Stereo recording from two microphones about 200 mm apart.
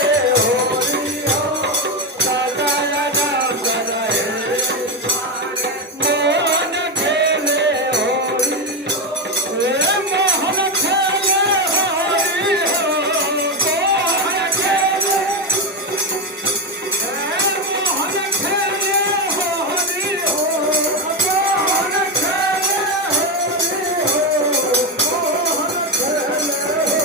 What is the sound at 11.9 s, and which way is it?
Music, 60° right (ahead or behind).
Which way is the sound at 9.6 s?
60° right (ahead or behind).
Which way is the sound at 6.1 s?
60° right (ahead or behind).